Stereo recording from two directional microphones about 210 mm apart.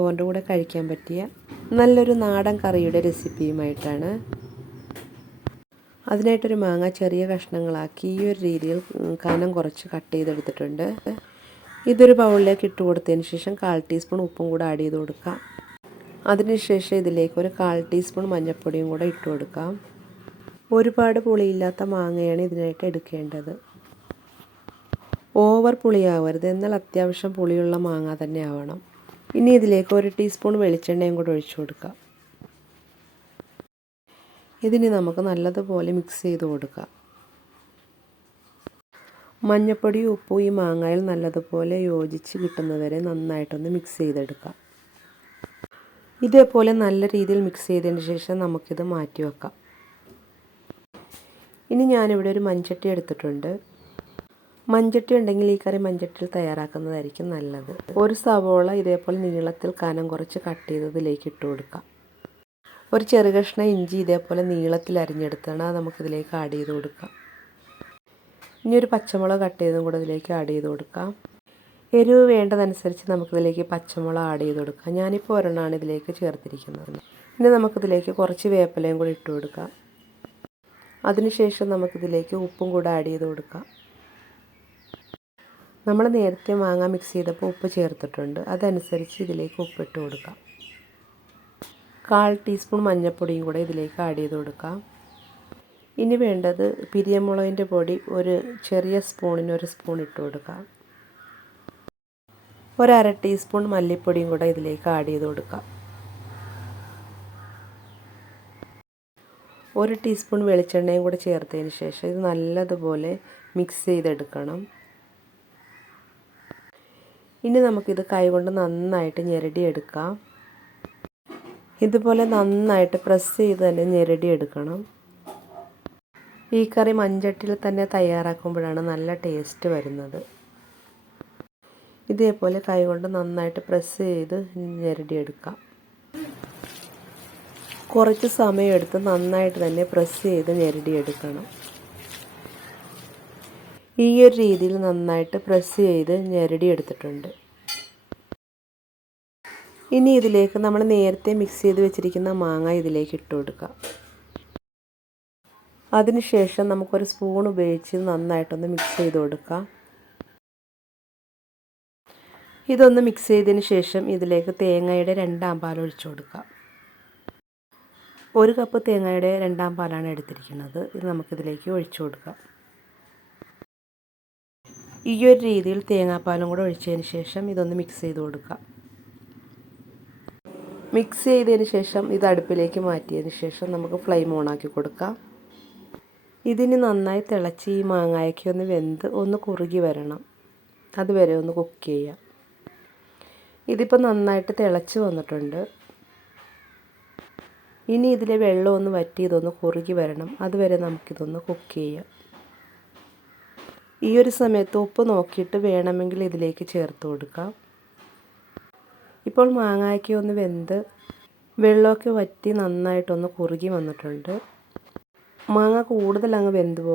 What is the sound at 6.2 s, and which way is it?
Speech, 10° right (ahead or behind).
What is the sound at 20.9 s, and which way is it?
Speech, 10° right (ahead or behind).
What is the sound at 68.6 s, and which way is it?
A woman's voice, 10° right (ahead or behind).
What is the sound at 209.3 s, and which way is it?
A woman's voice, 10° right (ahead or behind).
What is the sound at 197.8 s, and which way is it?
A woman's voice, 5° right (ahead or behind).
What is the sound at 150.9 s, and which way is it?
Speech, 45° right (ahead or behind).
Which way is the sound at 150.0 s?
10° right (ahead or behind).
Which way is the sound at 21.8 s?
10° right (ahead or behind).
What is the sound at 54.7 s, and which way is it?
Speech, 10° right (ahead or behind).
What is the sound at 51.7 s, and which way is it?
Speech, 10° right (ahead or behind).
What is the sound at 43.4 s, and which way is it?
Speech, 10° right (ahead or behind).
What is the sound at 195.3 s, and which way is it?
A woman's voice, 10° right (ahead or behind).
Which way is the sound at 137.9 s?
10° right (ahead or behind).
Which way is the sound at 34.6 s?
5° right (ahead or behind).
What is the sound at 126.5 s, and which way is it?
Speech, 5° right (ahead or behind).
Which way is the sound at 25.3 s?
10° right (ahead or behind).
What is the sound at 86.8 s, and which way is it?
Speech, 10° right (ahead or behind).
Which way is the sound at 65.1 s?
5° right (ahead or behind).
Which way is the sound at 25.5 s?
5° right (ahead or behind).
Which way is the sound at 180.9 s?
10° right (ahead or behind).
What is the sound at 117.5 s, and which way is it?
Speech, 5° right (ahead or behind).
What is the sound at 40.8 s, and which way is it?
Speech, 10° right (ahead or behind).